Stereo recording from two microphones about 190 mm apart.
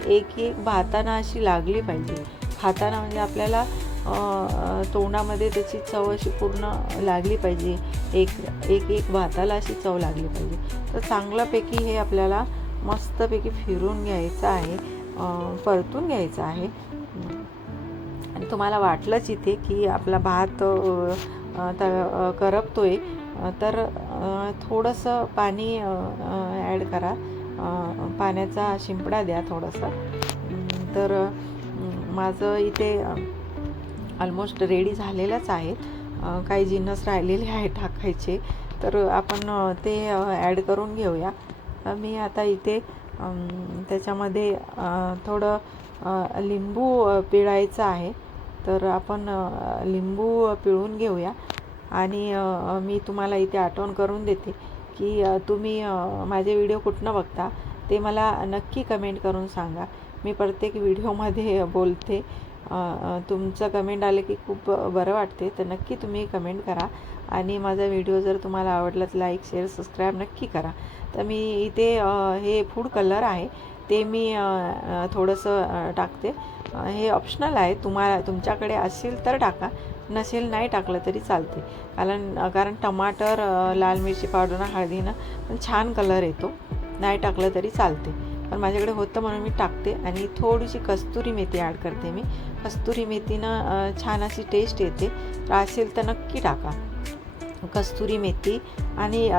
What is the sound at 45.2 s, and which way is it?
Speech, 10° right (ahead or behind).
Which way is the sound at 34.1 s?
Centre (ahead or behind).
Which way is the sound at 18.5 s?
10° right (ahead or behind).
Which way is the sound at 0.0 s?
Centre (ahead or behind).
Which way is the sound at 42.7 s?
10° left (ahead or behind).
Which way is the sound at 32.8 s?
10° left (ahead or behind).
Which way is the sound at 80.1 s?
5° left (ahead or behind).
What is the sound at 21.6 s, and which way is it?
A woman's voice, 5° right (ahead or behind).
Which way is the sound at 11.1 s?
Centre (ahead or behind).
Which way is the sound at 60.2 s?
Centre (ahead or behind).